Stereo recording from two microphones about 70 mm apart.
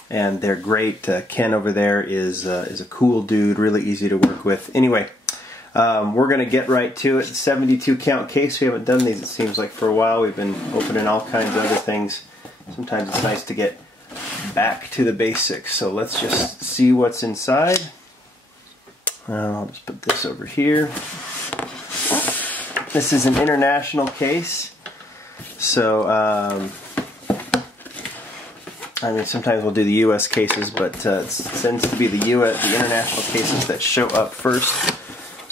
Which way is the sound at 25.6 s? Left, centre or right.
Left.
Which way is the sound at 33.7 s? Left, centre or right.
Left.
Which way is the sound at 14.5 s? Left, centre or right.
Left.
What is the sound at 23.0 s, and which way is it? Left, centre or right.
Speech, left.